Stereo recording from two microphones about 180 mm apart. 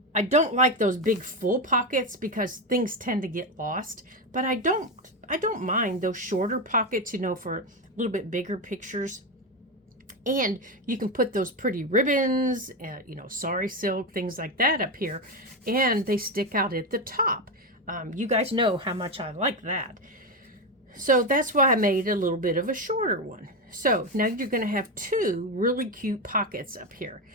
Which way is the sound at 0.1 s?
40° right (ahead or behind).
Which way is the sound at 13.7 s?
50° right (ahead or behind).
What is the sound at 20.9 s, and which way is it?
Speech, 50° right (ahead or behind).